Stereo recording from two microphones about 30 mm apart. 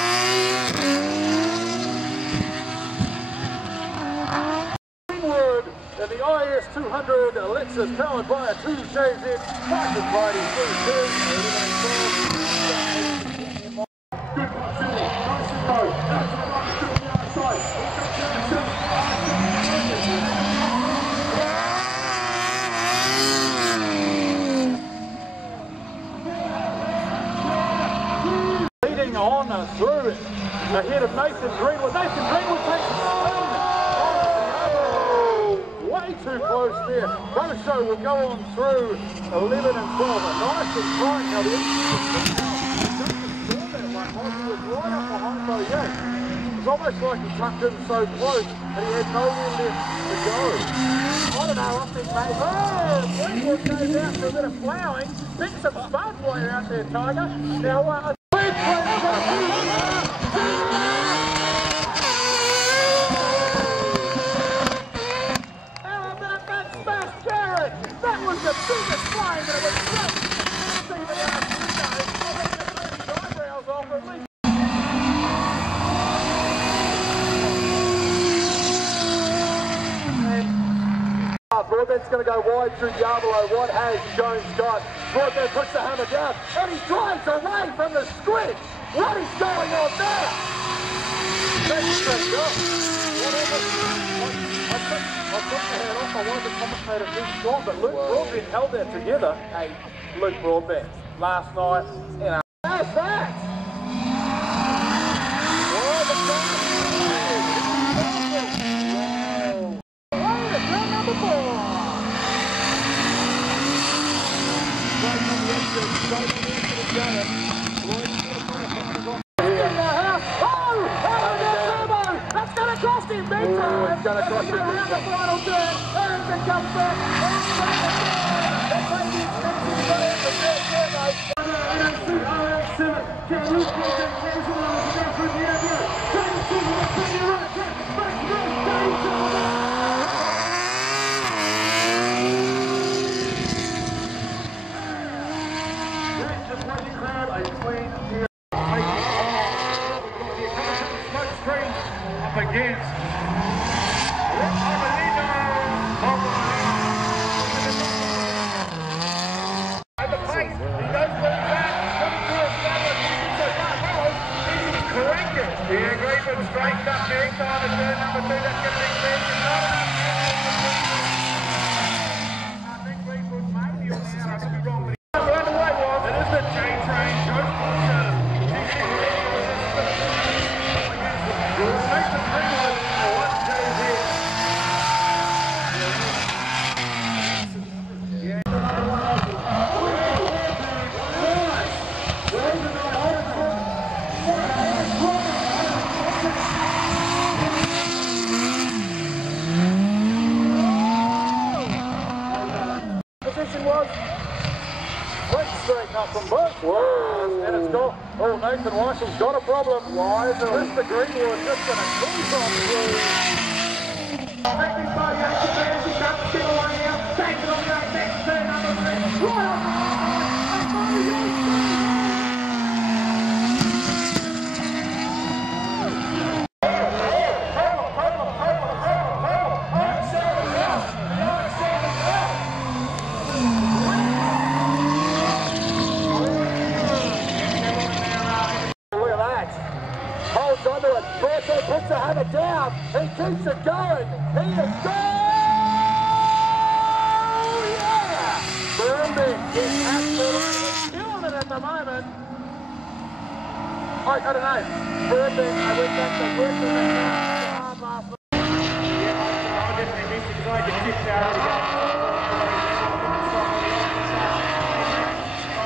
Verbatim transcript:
And the I S two hundred Lexus powered by a two J Z Market Friday first good proximity, nice and low, out to the right, to the outside, leading on through ahead of Nathan Greenwood. Nathan Greenwood takes a spin. Way too close there. Rosso will go on through eleven and twelve. A nice and tight. Now the inside that one. He was right up behind Bo Yates. It was almost like he tucked in so close that he had nowhere left to go. I don't know, I think maybe. Oh! Greenwood goes out for a bit of ploughing. Picks some spud while you're out there, Tiger. Now, uh, a big play. That was the biggest flying that it was great. See the eyebrows off at least. And Broadbent's going to go wide through Diablo. What has Jones got? Broadbent puts the hammer down and he drives away from the squid. What is going on there? That's the go. I took, I took the head off, I wanted to commentate at this shot, but Luke well, Broadbent held that together. Hey, Luke Broadbent, last night, you know. How's that? Oh, the Whoa. Oh, the turn number four. Right on the exit, straight on the exit of Janet. Lloyd's going to put a house. In the house. Oh, oh, the turbo. That's going to cost him big time. It's going to cost him around the final turn. Harrington comes back. That's like the expensive play at the third turbo. N F C R X seven. Can Luke Broadbent close it on to go for the air? Trying to see what's on your right. Back to the stage. That's just what you crowd. I clean here. Smoke screen up against. Yeah, Greenwood straightened up next on to turn number two. That's going to be clear. I think Greenwood may be on the out. I could be wrong, but he's right away, was. It is the J train. Jones Porter. Nathan Greenwood. One, two, here. Yeah. Was quick straighten up from both. Whoa. And it's got, oh, Nathan Weissel's got a problem. Why is it? Mister Greenwood just going to cruise on through. Making by Yates, the man, she comes to get away now. Takes it on the next turn, number three. Right on the Broadbent puts the hammer down. He keeps it going. He is going. Yeah! Broadbent is absolutely killing it at the moment. I, I don't know. Broadbent, I went back to work with him last night. Yeah, I definitely missed it because I had to tip down.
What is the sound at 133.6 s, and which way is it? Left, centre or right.
A man's voice, right.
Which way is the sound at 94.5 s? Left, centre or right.
Right.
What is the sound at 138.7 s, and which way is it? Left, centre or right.
Vehicle, right.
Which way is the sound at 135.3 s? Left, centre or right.
Right.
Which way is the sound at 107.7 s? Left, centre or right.
Left.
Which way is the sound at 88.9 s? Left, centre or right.
Right.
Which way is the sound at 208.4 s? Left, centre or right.
Right.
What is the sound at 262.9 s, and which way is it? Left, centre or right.
Vehicle, centre.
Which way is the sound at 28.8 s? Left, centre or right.
Right.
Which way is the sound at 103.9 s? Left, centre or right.
Right.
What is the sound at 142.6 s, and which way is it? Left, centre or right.
Vehicle, centre.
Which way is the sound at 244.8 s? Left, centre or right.
Right.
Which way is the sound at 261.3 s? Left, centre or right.
Right.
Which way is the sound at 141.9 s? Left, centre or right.
Right.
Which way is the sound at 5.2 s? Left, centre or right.
Right.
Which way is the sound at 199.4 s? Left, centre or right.
Right.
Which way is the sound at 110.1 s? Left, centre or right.
Right.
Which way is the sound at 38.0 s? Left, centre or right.
Right.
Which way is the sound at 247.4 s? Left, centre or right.
Right.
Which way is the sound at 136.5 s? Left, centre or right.
Right.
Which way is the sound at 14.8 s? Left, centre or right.
Right.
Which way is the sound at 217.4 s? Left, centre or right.
Right.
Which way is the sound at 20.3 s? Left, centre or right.
Centre.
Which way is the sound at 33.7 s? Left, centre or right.
Right.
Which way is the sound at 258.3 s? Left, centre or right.
Right.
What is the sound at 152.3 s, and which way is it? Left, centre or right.
Vehicle, right.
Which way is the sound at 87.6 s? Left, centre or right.
Right.